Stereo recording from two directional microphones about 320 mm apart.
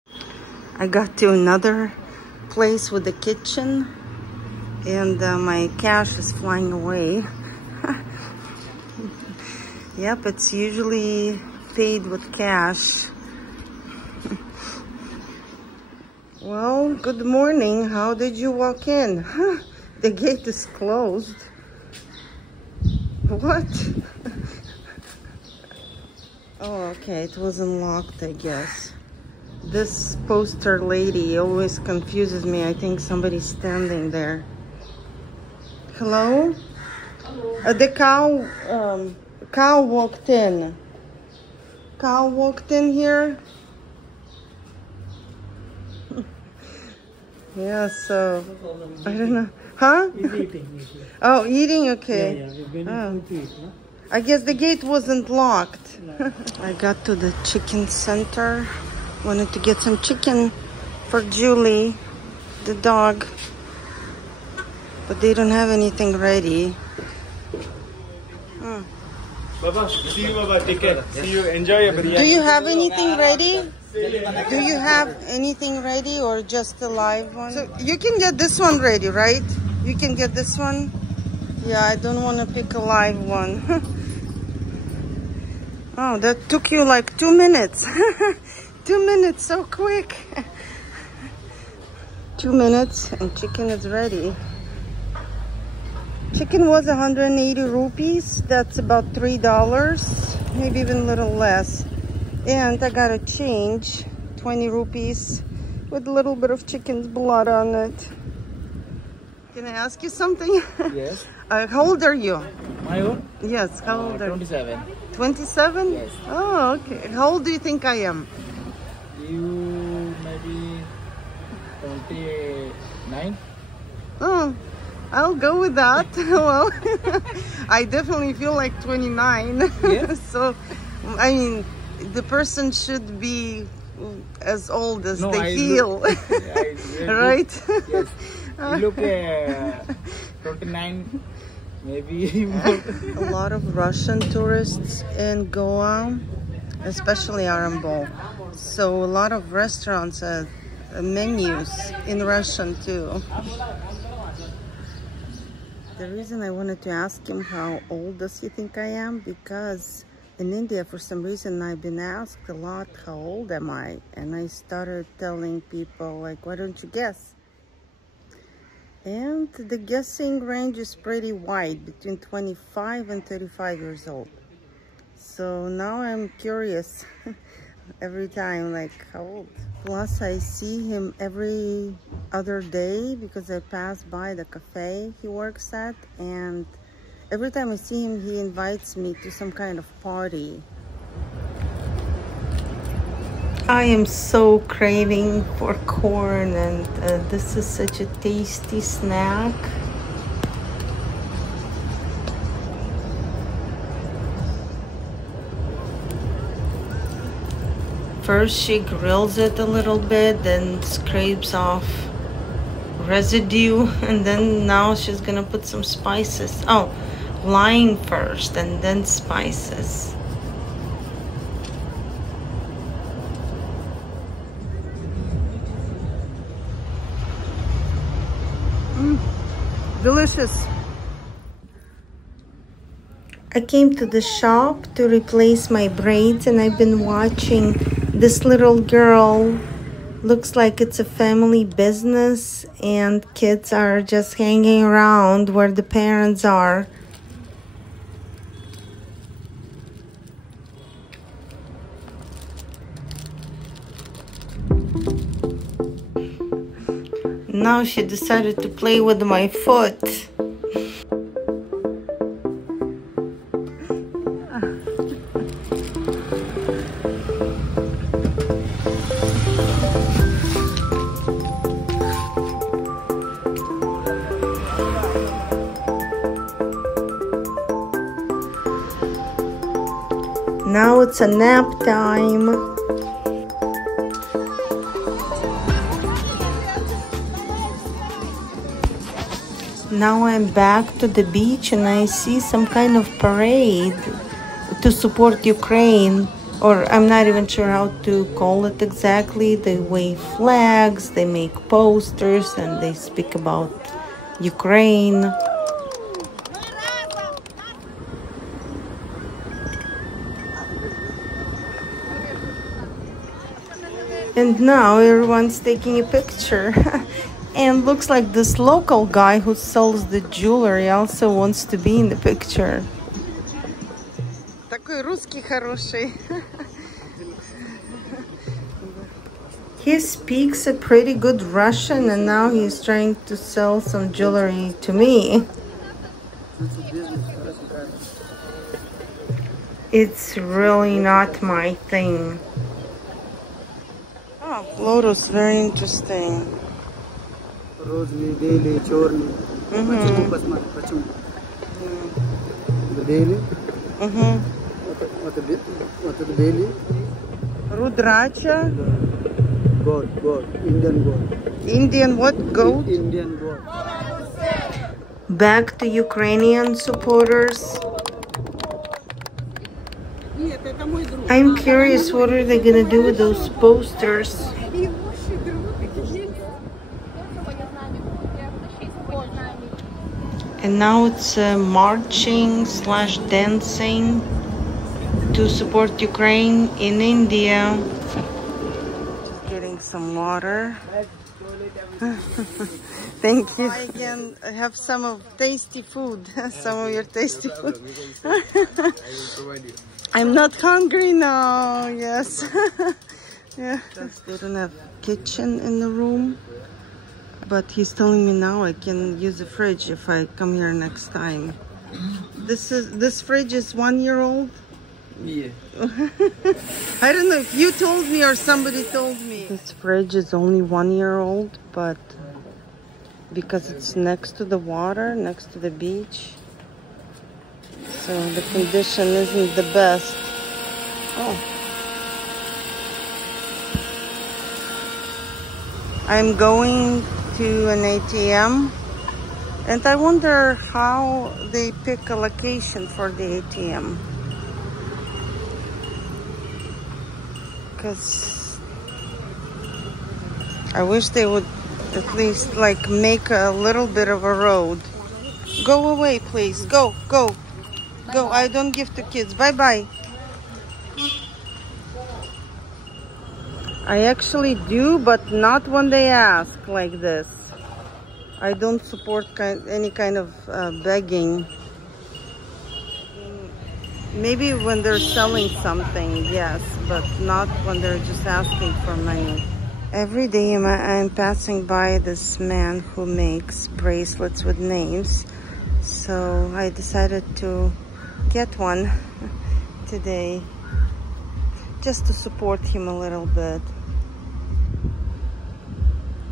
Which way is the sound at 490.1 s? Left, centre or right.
Centre.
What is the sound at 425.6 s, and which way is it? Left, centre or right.
Speech, centre.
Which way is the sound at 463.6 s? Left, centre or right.
Centre.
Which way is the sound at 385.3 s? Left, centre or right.
Centre.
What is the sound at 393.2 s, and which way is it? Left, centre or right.
Speech, centre.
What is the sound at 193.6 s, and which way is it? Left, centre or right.
Speech, centre.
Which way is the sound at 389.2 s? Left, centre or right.
Centre.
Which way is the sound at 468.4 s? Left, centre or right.
Centre.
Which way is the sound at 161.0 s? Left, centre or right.
Centre.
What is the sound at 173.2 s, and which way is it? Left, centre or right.
Speech, centre.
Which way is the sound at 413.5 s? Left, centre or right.
Centre.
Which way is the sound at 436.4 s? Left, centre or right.
Centre.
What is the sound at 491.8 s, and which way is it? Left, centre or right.
A man's voice, centre.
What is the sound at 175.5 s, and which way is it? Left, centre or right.
Speech, centre.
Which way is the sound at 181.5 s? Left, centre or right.
Centre.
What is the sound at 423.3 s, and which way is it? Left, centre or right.
Speech, centre.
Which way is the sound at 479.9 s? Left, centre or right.
Centre.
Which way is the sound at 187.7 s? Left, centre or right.
Centre.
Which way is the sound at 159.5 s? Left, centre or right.
Centre.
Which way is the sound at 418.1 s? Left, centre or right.
Centre.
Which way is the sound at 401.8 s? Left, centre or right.
Centre.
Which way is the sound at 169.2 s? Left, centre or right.
Centre.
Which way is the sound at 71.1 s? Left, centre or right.
Left.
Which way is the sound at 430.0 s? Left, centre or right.
Left.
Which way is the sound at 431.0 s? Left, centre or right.
Centre.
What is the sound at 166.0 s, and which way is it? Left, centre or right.
Speech, centre.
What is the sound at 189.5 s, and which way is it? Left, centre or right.
Speech, centre.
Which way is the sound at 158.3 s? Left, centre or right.
Centre.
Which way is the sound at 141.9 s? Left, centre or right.
Centre.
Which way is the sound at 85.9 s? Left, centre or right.
Centre.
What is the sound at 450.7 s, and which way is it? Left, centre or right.
Speech, centre.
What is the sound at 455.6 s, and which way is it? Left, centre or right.
Speech, centre.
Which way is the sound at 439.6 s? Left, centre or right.
Centre.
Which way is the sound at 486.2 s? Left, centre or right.
Centre.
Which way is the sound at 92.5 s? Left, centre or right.
Centre.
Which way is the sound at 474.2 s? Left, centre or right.
Centre.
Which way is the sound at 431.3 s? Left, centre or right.
Left.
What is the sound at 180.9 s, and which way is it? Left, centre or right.
Speech, centre.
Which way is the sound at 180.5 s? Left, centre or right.
Centre.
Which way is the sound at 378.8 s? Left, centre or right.
Centre.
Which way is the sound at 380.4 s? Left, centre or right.
Centre.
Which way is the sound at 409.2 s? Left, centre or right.
Centre.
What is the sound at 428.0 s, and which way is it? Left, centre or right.
Speech, centre.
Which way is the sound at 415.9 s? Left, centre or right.
Centre.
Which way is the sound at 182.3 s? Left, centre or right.
Centre.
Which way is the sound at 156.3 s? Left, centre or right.
Centre.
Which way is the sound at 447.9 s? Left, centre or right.
Centre.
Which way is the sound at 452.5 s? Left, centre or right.
Centre.